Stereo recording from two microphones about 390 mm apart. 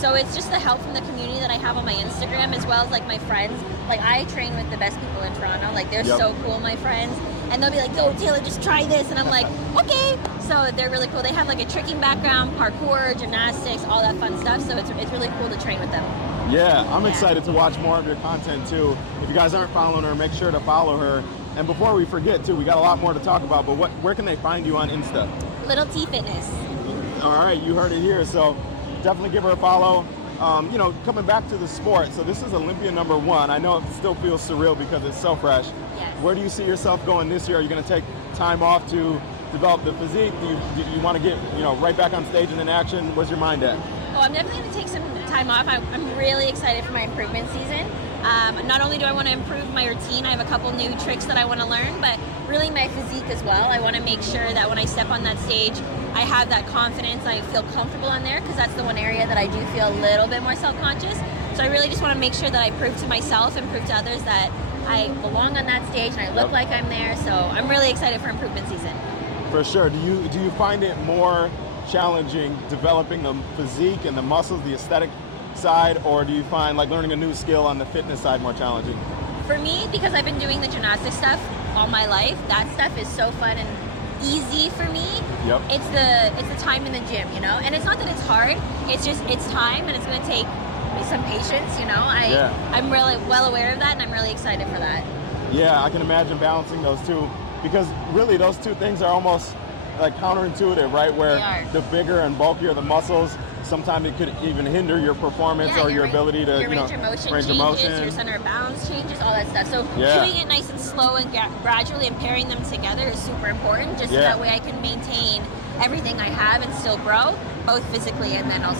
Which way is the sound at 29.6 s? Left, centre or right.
Left.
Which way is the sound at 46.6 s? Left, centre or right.
Right.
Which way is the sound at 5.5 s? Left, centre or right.
Right.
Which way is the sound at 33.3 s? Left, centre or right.
Left.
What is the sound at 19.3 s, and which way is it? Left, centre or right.
Speech, left.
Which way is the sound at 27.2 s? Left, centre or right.
Left.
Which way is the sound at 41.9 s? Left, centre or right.
Left.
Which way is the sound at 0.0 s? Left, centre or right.
Right.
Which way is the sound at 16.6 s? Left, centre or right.
Left.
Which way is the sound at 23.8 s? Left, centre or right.
Left.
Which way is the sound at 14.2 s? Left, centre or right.
Right.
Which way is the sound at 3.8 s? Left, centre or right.
Centre.